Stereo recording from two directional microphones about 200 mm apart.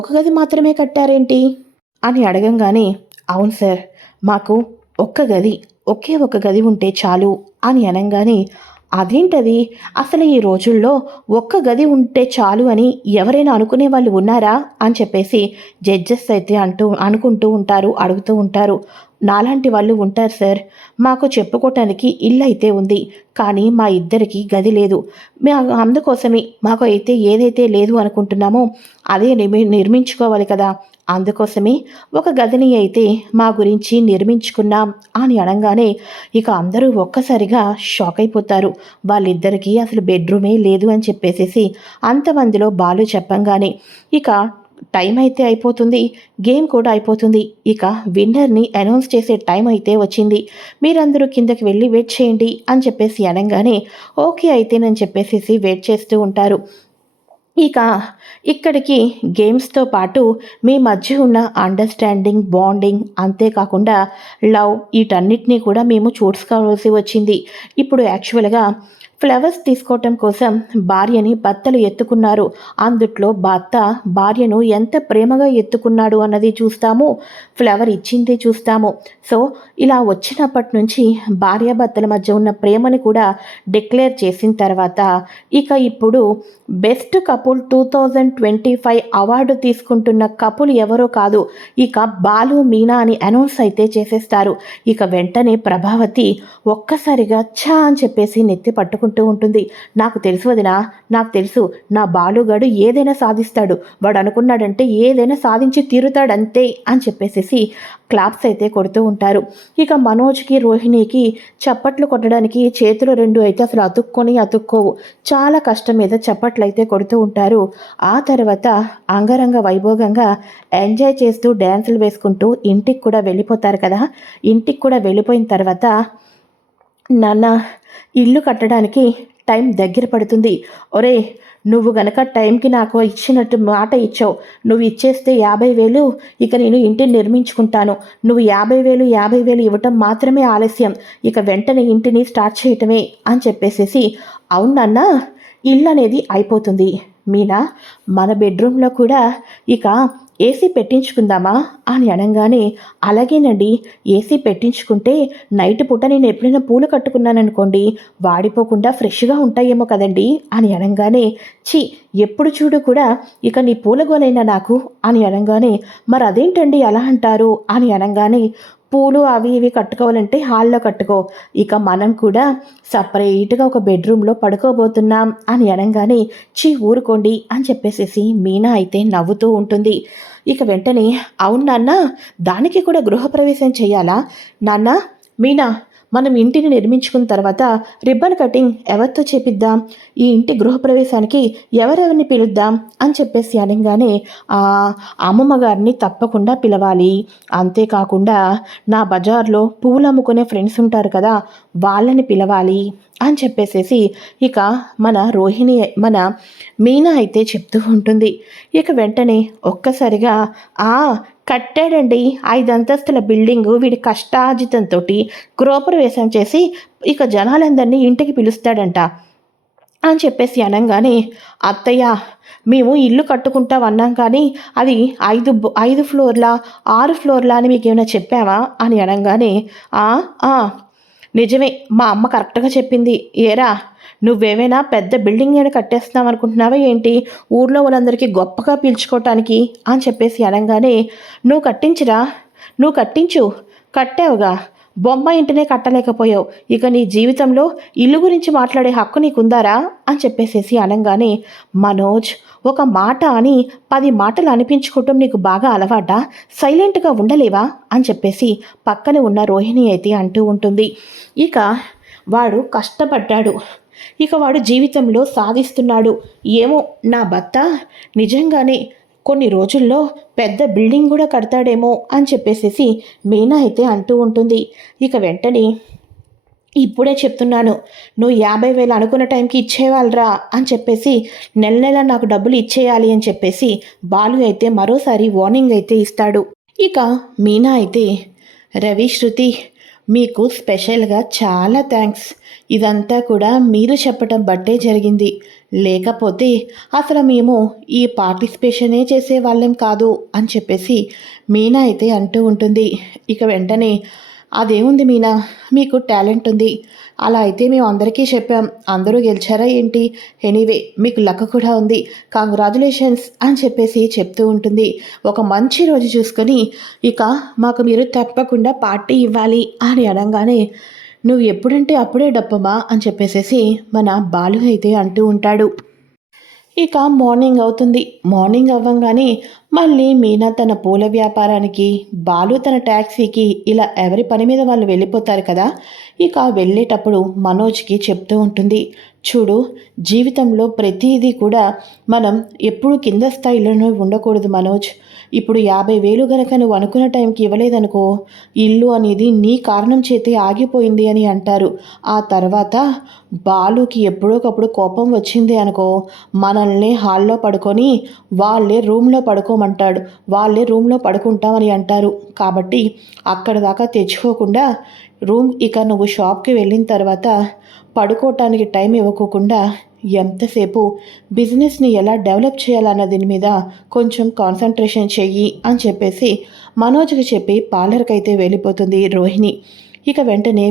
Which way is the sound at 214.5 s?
5° right (ahead or behind).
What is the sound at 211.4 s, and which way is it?
Speech, centre (ahead or behind).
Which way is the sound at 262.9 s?
30° right (ahead or behind).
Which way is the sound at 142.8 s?
15° left (ahead or behind).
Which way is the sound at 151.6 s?
5° left (ahead or behind).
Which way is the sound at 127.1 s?
10° left (ahead or behind).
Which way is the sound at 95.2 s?
5° left (ahead or behind).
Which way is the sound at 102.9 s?
15° left (ahead or behind).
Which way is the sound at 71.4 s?
5° left (ahead or behind).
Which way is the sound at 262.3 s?
15° right (ahead or behind).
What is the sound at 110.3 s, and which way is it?
A woman's voice, 15° left (ahead or behind).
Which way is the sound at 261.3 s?
15° right (ahead or behind).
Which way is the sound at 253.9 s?
Centre (ahead or behind).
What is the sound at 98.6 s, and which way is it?
A woman's voice, 10° left (ahead or behind).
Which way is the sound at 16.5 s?
5° right (ahead or behind).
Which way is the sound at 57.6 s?
Centre (ahead or behind).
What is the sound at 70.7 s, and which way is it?
Speech, centre (ahead or behind).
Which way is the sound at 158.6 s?
30° left (ahead or behind).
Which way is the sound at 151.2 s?
30° left (ahead or behind).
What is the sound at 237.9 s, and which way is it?
Speech, 5° right (ahead or behind).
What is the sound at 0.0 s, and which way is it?
A woman's voice, 20° right (ahead or behind).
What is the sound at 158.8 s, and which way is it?
A woman's voice, 15° left (ahead or behind).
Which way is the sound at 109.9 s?
35° left (ahead or behind).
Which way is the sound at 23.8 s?
5° right (ahead or behind).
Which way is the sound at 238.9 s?
Centre (ahead or behind).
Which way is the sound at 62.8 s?
Centre (ahead or behind).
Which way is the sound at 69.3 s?
30° left (ahead or behind).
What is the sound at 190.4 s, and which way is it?
Speech, 15° right (ahead or behind).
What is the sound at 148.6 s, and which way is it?
Speech, 30° left (ahead or behind).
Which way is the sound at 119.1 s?
10° left (ahead or behind).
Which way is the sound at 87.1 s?
10° left (ahead or behind).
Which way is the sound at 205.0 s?
15° right (ahead or behind).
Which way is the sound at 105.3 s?
15° left (ahead or behind).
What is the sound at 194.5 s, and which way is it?
Speech, 5° left (ahead or behind).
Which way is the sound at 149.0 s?
15° left (ahead or behind).